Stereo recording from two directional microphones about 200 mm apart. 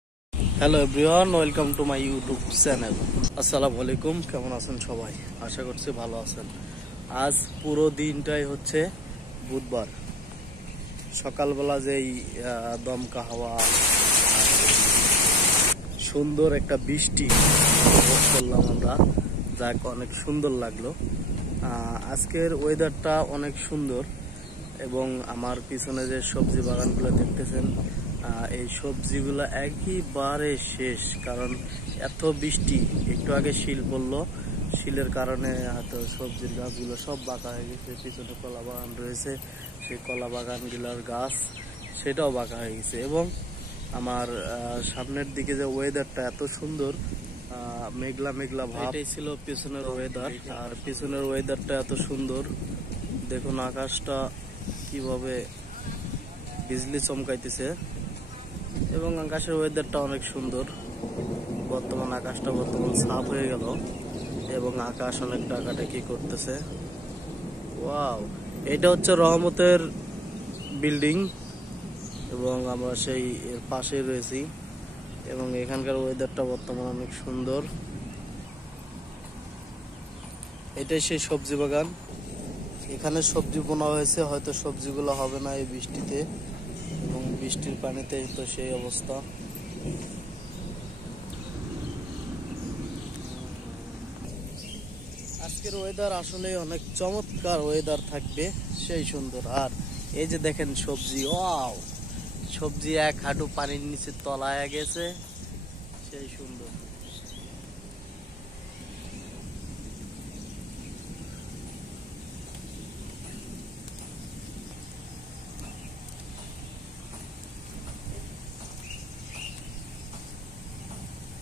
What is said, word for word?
Hello everyone, welcome to my YouTube channel. আসসালামু আলাইকুম, কেমন আছেন সবাই? আশা করছি ভালো আছেন। আজ পুরো দিনটাই হচ্ছে বুধবার। সকালবেলা যেই দমকা হাওয়া, সুন্দর একটা বৃষ্টি করলাম আমরা, যাক অনেক সুন্দর লাগলো। আজকের ওয়েদারটা অনেক সুন্দর এবং আমার পিছনে যে সবজি বাগানগুলো দেখতেছেন, এই সবজিগুলো একইবারে শেষ, কারণ এত বৃষ্টি। একটু আগে শিল পড়লো, শিলের কারণে হয়তো সবজির গাছগুলো সব বাঁকা হয়ে গেছে। পিছনে কলা বাগান রয়েছে, সেই কলা বাগানগুলোর গাছ সেটাও বাঁকা হয়ে গেছে। এবং আমার সামনের দিকে যে ওয়েদারটা এত সুন্দর, মেঘলা মেঘলা ভাব, এটাই ছিল পিছনের ওয়েদার। আর পিছনের ওয়েদারটা এত সুন্দর, দেখুন আকাশটা কিভাবে বিজলি চমকাইতেছে এবং আকাশের ওয়েদারটা অনেক সুন্দর। বর্তমান আকাশটা বর্তমান সাফ হয়ে গেল এবং আকাশ অনেক ডাকাডাকি করতেছে। ওয়াও, এটা হচ্ছে রহমতের বিল্ডিং এবং আমরা সেই এর পাশে রয়েছি এবং এখানকার ওয়েদারটা বর্তমান অনেক সুন্দর। এটাই সেই সবজি বাগান। এখানে সবজি বোনা হয়েছে, হয়তো সবজিগুলো হবে না এই বৃষ্টিতে এবং বৃষ্টির পানিতে তো সেই অবস্থা। আজকের ওয়েদার আসলে অনেক চমৎকার ওয়েদার থাকবে, সেই সুন্দর। আর এই যে দেখেন সবজি, ওয়াও, সবজি এক হাঁটু পানির নিচে তলায় গেছে, সেই সুন্দর।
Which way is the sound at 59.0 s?
10° right (ahead or behind).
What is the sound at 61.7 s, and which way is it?
Speech, 10° right (ahead or behind).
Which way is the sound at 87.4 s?
5° right (ahead or behind).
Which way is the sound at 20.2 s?
15° right (ahead or behind).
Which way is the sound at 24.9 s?
10° right (ahead or behind).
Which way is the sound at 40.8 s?
10° right (ahead or behind).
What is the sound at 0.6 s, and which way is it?
Speech, 5° right (ahead or behind).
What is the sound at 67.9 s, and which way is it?
Speech, 10° right (ahead or behind).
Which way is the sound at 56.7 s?
10° right (ahead or behind).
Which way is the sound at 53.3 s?
10° right (ahead or behind).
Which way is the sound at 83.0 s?
5° right (ahead or behind).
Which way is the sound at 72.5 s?
10° right (ahead or behind).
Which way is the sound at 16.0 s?
20° right (ahead or behind).